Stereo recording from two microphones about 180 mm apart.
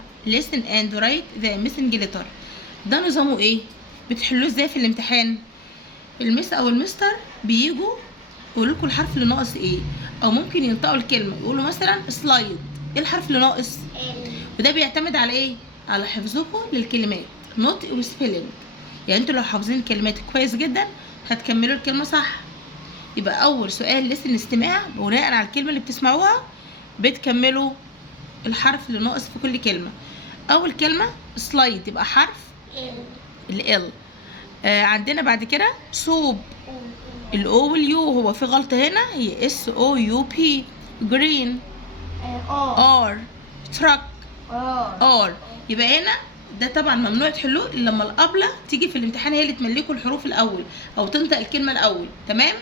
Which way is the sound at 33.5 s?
70° left (ahead or behind).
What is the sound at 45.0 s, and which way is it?
A woman's voice, 70° left (ahead or behind).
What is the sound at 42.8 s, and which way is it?
A woman's voice, 70° left (ahead or behind).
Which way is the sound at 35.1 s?
65° left (ahead or behind).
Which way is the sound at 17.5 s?
60° left (ahead or behind).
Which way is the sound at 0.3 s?
65° left (ahead or behind).